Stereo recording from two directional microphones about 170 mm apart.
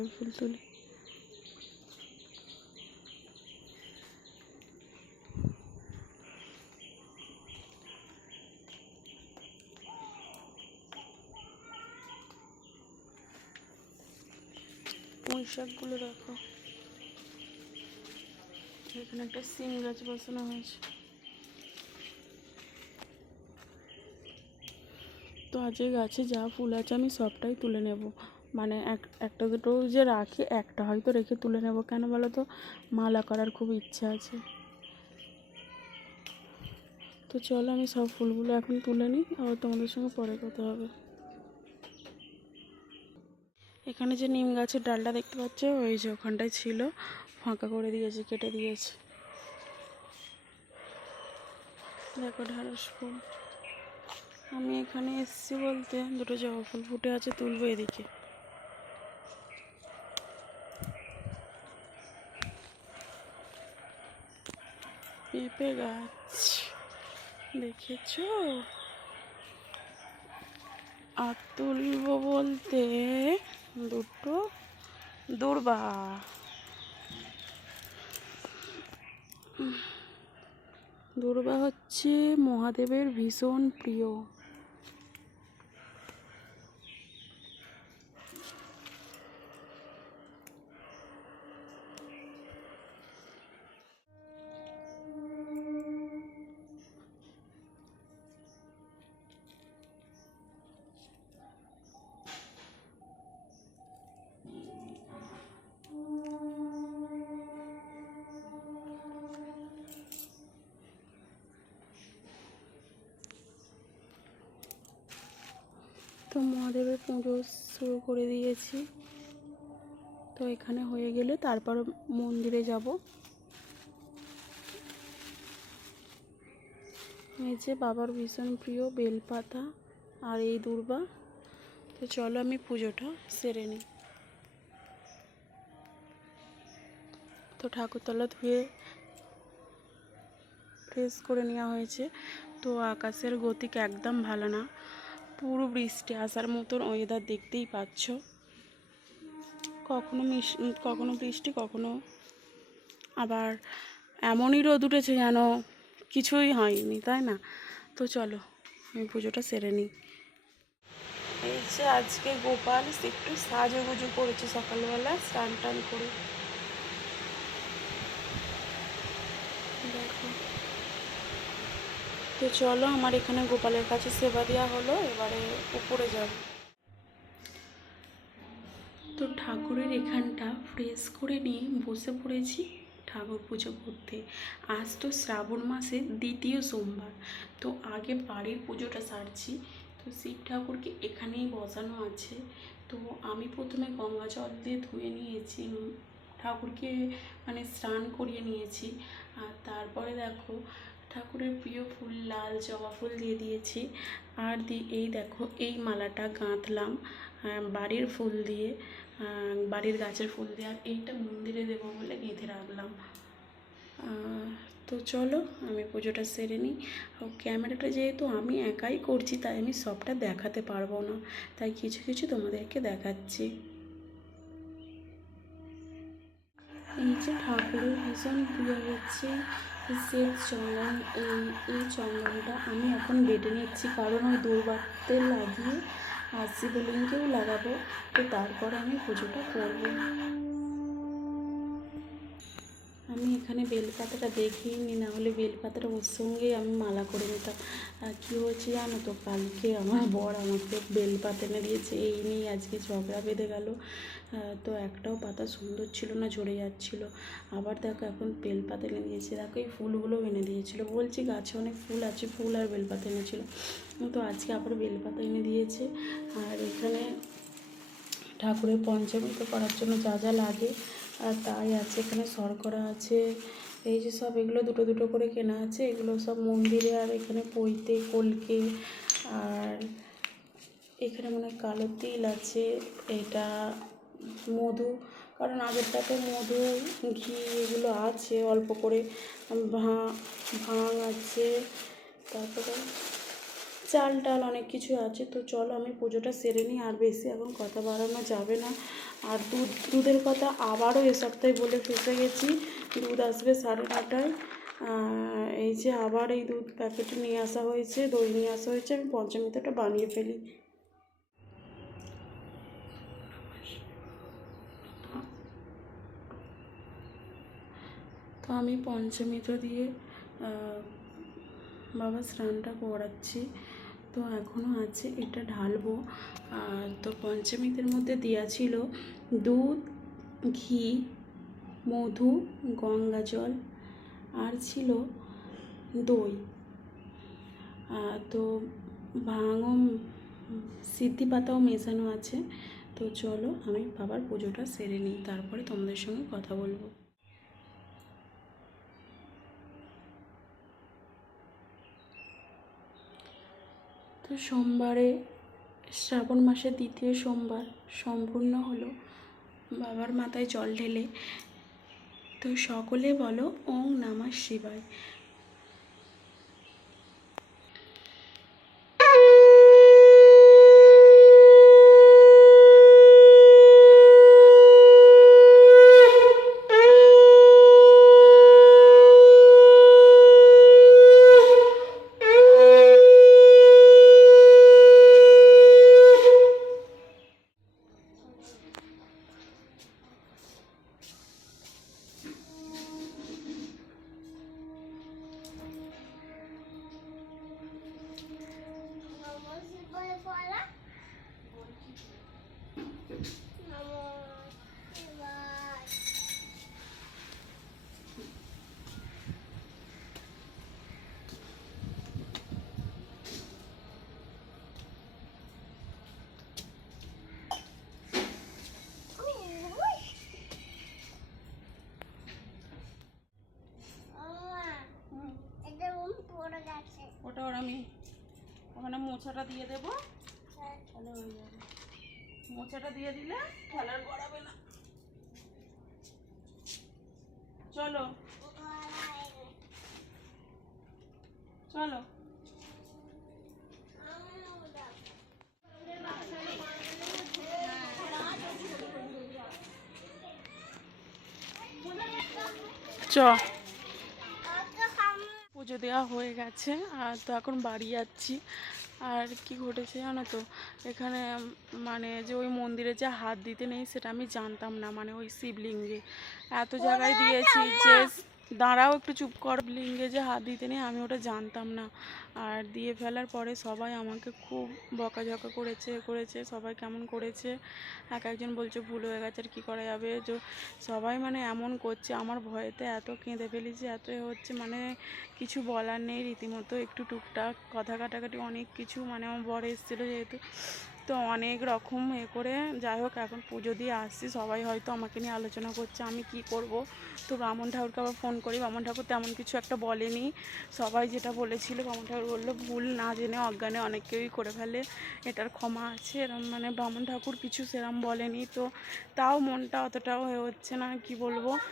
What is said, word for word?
ফুল তুলি। পুঁই শাকগুলো রাখো। এখানে একটা সিম গাছ বসানো হয়েছে। তো আজকে গাছে যা ফুল আছে আমি সবটাই তুলে নেব, মানে এক একটা দুটো যে রাখি একটা হয়তো রেখে তুলে নেব। কেন বলো তো, মালা করার খুব ইচ্ছা আছে। তো চলো আমি সব ফুলগুলো এখন তুলে নিই, আবার তোমাদের সঙ্গে পরে কথা হবে। এখানে যে নিম গাছের ডালটা দেখতে পাচ্ছ, ওই যে ওখানটায় ছিল, ফাঁকা করে দিয়েছে, কেটে দিয়েছে। দেখো ঢ্যাঁড়স ফুল। আমি এখানে এসেছি বলতে দুটো জবা ফুল ফুটে আছে, তুলবো এদিকে। পেঁপে গাছ দেখেছো? আর তুলবো বলতে দুটো দূর্বা। দূর্বা হচ্ছে মহাদেবের ভীষণ প্রিয়। তো মহাদেবের পুজো শুরু করে দিয়েছি। তো এখানে হয়ে গেলে তারপর মন্দিরে যাব। এই যে বাবার ভীষণ প্রিয় বেলপাতা আর এই দূর্বা। তো চলো আমি পুজোটা সেরে নিই। তো ঠাকুরতলা ধুয়ে ফ্রেশ করে নেওয়া হয়েছে। তো আকাশের গতিক একদম ভালো না, পুরো বৃষ্টি আসার মতন ওয়েদার দেখতেই পাচ্ছ। কখনো কখনো বৃষ্টি, কখনো আবার এমনই রোদ উঠেছে যেন কিছুই হয়নি, তাই না? তো চলো আমি পুজোটা সেরে নিই। এই যে আজকে গোপাল একটু সাজুগুজু করেছে, সকালবেলা স্নান টান করে। দেখো, তো চলো আমার এখানে গোপালের কাছে সেবা দেওয়া হলো, এবারে উপরে যাব। তো ঠাকুরের এখানটা ফ্রেশ করে নিয়ে বসে পড়েছি ঠাকুর পুজো করতে। আজ তো শ্রাবণ মাসের দ্বিতীয় সোমবার। তো আগে বাড়ির পুজোটা সারছি। তো শিব ঠাকুরকে এখানেই বসানো আছে। তো আমি প্রথমে গঙ্গা জল দিয়ে ধুয়ে নিয়েছি, ঠাকুরকে মানে স্নান করিয়ে নিয়েছি। আর তারপরে দেখো ঠাকুরের প্রিয় ফুল লাল জবা ফুল দিয়ে দিয়েছি। আর দিয়ে এই দেখো এই মালাটা গাঁথলাম বাড়ির ফুল দিয়ে, বাড়ির গাছের ফুল দিয়ে। আর এইটা মন্দিরে দেবো বলে গেঁথে রাখলাম। তো চলো আমি পুজোটা সেরে নিই। ক্যামেরাটা যেহেতু আমি একাই করছি, তাই আমি সবটা দেখাতে পারবো না, তাই কিছু কিছু তোমাদেরকে দেখাচ্ছি। এই যে ঠাকুরের ভীষণ প্রিয় হচ্ছে শ্বেত চন্দন। এই এই চন্দনটা আমি এখন বেটে নিচ্ছি, কারণ ওই দূর্বাতে লাগিয়ে আর শিবলিঙ্গেও লাগাবো। তো তারপরে আমি পুজোটা করবো। আমি এখানে বেলপাতাটা দেখিয়ে নি, না হলে বেলপাতাটা ওর সঙ্গেই আমি মালা করে নিতাম। আর কী হয়েছে জানো তো, কালকে আমার বর আমাকে বেলপাতা এনে দিয়েছে, এই নিয়েই আজকে ঝগড়া বেঁধে গেল। তো একটাও পাতা সুন্দর ছিল না, ঝরে যাচ্ছিলো। আবার দেখো এখন বেলপাতা এনে দিয়েছে। দেখো এই ফুলগুলোও এনে দিয়েছিলো, বলছি গাছে অনেক ফুল আছে, ফুল আর বেলপাতা এনেছিলো। তো আজকে আবার বেলপাতা এনে দিয়েছে। আর এখানে ঠাকুরের পঞ্চামৃত করার জন্য যা যা লাগে আর তাই আছে। এখানে শর্করা আছে, এই যে সব এগুলো দুটো দুটো করে কেনা আছে, এগুলো সব মন্দিরে। আর এখানে পৈতে, কলকে, আর এখানে মনে হয় কালো তিল আছে, এটা মধু, কারণ আগেরটাতে মধু, ঘি এগুলো আছে অল্প করে, ভাঁ ভাং আছে, তারপরে চাল টাল অনেক কিছু আছে। তো চলো আমি পুজোটা সেরে নিই, আর বেশি এখন কথা বাড়ানো যাবে না। আর দুধ দুধের কথা আবারও এ সপ্তাহে বলে ফেসে গেছি, দুধ আসবে সাড়ে নটায়। এই যে আবার এই দুধ প্যাকেটে নিয়ে আসা হয়েছে, দই নিয়ে আসা হয়েছে, আমি পঞ্চমৃতটা বানিয়ে ফেলি। তো আমি পঞ্চমৃত দিয়ে বাবা স্নানটা করাচ্ছি, তো এখনও আছে, এটা ঢালবো। আর তো পঞ্চমৃতের মধ্যে দেওয়া ছিল দুধ, ঘি, মধু, গঙ্গা জল, আর ছিল দই। তো ভাঙও, সিদ্ধি পাতাও মেশানো আছে। তো চলো আমি বাবার পুজোটা সেরে নিই, তারপরে তোমাদের সঙ্গে কথা বলবো। তো সোমবারে, শ্রাবণ মাসের দ্বিতীয় সোমবার সম্পূর্ণ হলো বাবার মাথায় জল ঢেলে। তো সকলে বলো ওং নমঃ শিবায়। ওটা ওর আমি ওখানে মোছাটা দিয়ে দেবো, তাহলে হয়ে যাবে। মোছাটা দিয়ে দিলে খেলার গড়াবে না। চলো চলো চ পুজো দেওয়া হয়ে গেছে। আর তো এখন বাড়ি যাচ্ছি। আর কি ঘটেছে জানো তো, এখানে মানে যে ওই মন্দিরে যে হাত দিতে নেই সেটা আমি জানতাম না, মানে ওই শিবলিঙ্গে এত জায়গায় দিয়েছি যে দাঁড়াও একটু চুপ কর, লিঙ্গে যে হাত দিতে নেই আমি ওটা জানতাম না। আর দিয়ে ফেলার পরে সবাই আমাকে খুব বকাঝকা করেছে করেছে সবাই কেমন করেছে, এক একজন বলছে ভুল হয়ে গেছে আর কী করা যাবে, যে সবাই মানে এমন করছে। আমার ভয়েতে এত কেঁদে ফেলেছি, এত হচ্ছে মানে কিছু বলার নেই, রীতিমতো একটু টুকটাক কথা কাটাকাটি অনেক কিছু, মানে আমার বর এসেছিলো যেহেতু, তো অনেক রকম এ করে যাই হোক এখন পুজো দিয়ে আসছি। সবাই হয়তো আমাকে নিয়ে আলোচনা করছে আমি কি করব। তো ব্রাহ্মণ ঠাকুরকে আবার ফোন করি, ব্রাহ্মণ ঠাকুর তেমন কিছু একটা বলেনি, সবাই যেটা বলেছিল ব্রাহ্মণ ঠাকুর বললো ভুল না জেনে অজ্ঞানে অনেক কেউই করে ফেলে, এটার ক্ষমা আছে এরম, মানে ব্রাহ্মণ ঠাকুর কিছু সেরম বলেনি। তো তাও মনটা অতটাও হয়ে হচ্ছে না, কি বলবো,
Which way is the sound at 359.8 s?
Centre (ahead or behind).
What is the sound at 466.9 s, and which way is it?
A child's voice, 20° left (ahead or behind).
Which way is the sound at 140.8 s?
20° right (ahead or behind).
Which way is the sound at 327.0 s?
Centre (ahead or behind).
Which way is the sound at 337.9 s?
5° left (ahead or behind).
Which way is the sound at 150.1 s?
45° right (ahead or behind).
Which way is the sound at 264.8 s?
15° left (ahead or behind).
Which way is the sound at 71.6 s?
35° right (ahead or behind).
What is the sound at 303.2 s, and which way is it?
A woman's voice, 5° left (ahead or behind).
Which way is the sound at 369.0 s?
Centre (ahead or behind).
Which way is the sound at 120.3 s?
10° left (ahead or behind).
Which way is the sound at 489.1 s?
10° right (ahead or behind).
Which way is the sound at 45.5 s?
25° right (ahead or behind).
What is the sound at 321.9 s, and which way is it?
A woman's voice, 10° left (ahead or behind).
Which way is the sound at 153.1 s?
30° right (ahead or behind).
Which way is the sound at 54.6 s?
20° right (ahead or behind).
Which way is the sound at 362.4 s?
5° right (ahead or behind).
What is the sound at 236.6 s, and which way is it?
A woman's voice, centre (ahead or behind).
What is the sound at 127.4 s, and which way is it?
Speech, 10° left (ahead or behind).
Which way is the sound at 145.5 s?
25° right (ahead or behind).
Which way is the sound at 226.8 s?
5° right (ahead or behind).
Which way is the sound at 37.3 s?
30° left (ahead or behind).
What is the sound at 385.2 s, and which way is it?
Siren, 20° left (ahead or behind).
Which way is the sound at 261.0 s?
Centre (ahead or behind).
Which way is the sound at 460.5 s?
10° right (ahead or behind).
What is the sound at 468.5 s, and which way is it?
Speech, 10° right (ahead or behind).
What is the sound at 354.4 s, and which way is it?
Speech, 5° right (ahead or behind).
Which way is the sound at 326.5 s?
15° left (ahead or behind).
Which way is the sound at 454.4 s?
10° right (ahead or behind).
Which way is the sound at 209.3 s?
5° right (ahead or behind).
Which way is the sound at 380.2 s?
15° left (ahead or behind).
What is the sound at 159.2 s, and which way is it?
A woman's voice, 30° right (ahead or behind).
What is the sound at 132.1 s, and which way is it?
Speech, 5° left (ahead or behind).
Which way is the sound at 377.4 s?
20° left (ahead or behind).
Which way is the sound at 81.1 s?
25° left (ahead or behind).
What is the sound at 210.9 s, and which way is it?
Speech, centre (ahead or behind).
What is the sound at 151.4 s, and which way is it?
A woman's voice, 25° right (ahead or behind).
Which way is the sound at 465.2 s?
10° right (ahead or behind).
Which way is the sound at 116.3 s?
10° left (ahead or behind).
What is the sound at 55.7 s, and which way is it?
Speech, 15° right (ahead or behind).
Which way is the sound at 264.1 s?
5° right (ahead or behind).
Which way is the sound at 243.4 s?
5° right (ahead or behind).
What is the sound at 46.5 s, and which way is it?
Speech, 10° right (ahead or behind).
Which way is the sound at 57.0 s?
15° left (ahead or behind).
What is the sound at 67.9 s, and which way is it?
Speech, 5° right (ahead or behind).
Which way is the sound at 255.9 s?
5° left (ahead or behind).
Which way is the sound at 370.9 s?
25° left (ahead or behind).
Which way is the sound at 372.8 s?
20° left (ahead or behind).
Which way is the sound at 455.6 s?
10° right (ahead or behind).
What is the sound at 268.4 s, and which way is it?
A woman's voice, centre (ahead or behind).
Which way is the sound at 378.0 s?
Centre (ahead or behind).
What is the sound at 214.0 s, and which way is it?
Speech, 5° right (ahead or behind).